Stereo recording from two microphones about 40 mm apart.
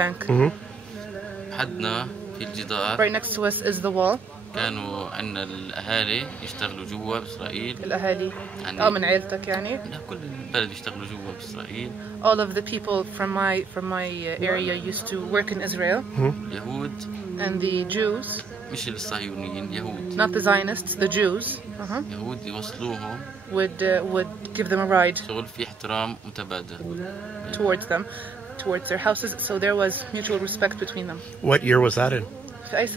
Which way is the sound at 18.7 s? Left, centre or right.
Centre.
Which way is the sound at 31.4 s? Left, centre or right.
Left.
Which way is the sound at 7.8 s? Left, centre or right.
Right.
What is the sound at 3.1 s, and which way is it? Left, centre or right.
Speech, right.